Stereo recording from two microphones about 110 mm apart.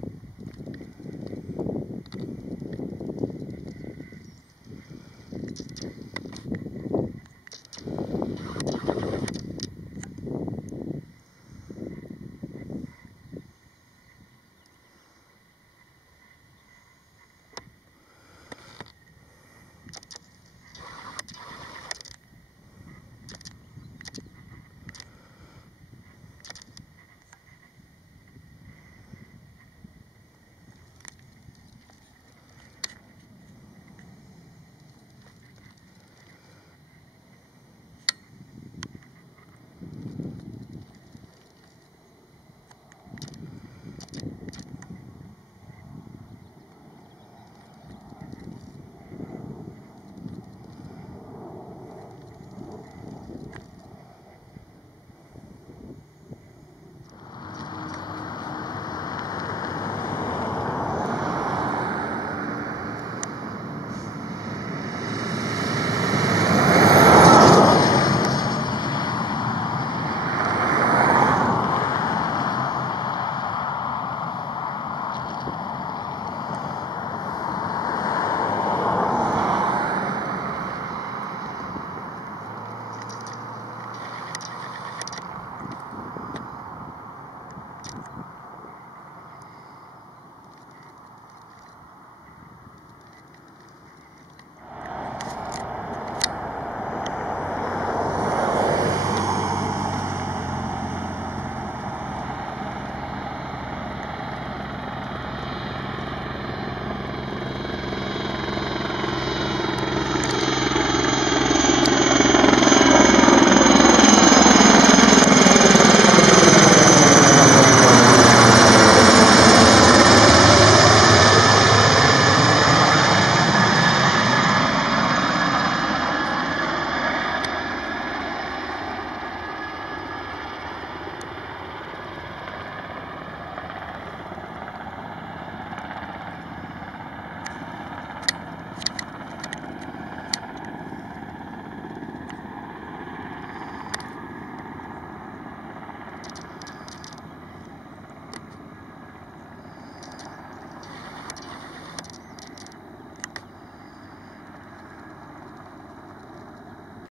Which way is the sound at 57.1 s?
40° left (ahead or behind).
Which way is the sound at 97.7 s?
10° right (ahead or behind).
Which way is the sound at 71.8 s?
35° left (ahead or behind).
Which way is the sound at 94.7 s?
10° right (ahead or behind).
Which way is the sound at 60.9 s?
40° right (ahead or behind).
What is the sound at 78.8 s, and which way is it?
Vehicle, 20° left (ahead or behind).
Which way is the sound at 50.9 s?
Centre (ahead or behind).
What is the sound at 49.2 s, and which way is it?
Vehicle, 5° right (ahead or behind).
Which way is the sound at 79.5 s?
40° right (ahead or behind).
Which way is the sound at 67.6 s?
30° left (ahead or behind).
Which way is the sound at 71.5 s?
50° left (ahead or behind).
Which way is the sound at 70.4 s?
35° right (ahead or behind).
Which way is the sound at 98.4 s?
30° right (ahead or behind).